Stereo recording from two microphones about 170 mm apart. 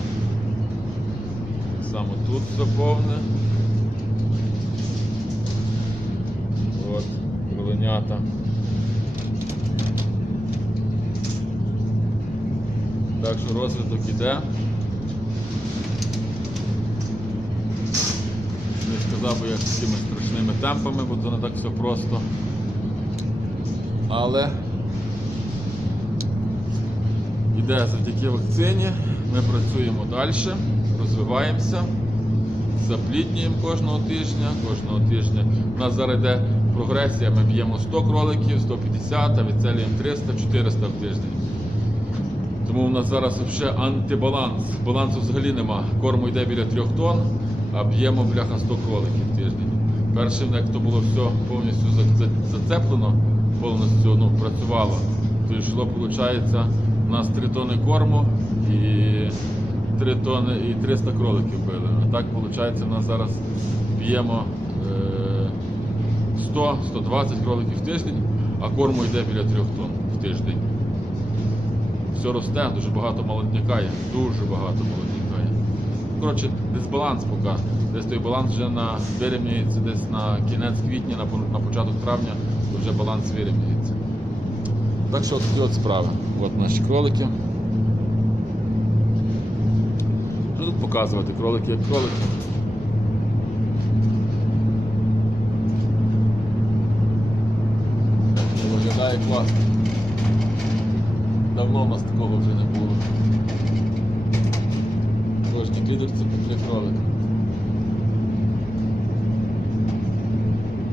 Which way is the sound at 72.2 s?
5° right (ahead or behind).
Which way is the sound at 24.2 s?
25° right (ahead or behind).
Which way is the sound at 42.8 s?
10° right (ahead or behind).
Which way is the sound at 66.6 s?
5° right (ahead or behind).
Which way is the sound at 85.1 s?
20° right (ahead or behind).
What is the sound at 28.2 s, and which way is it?
A man's voice, 15° right (ahead or behind).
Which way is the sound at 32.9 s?
5° right (ahead or behind).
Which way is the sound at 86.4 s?
55° right (ahead or behind).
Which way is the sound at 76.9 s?
5° right (ahead or behind).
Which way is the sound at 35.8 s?
5° right (ahead or behind).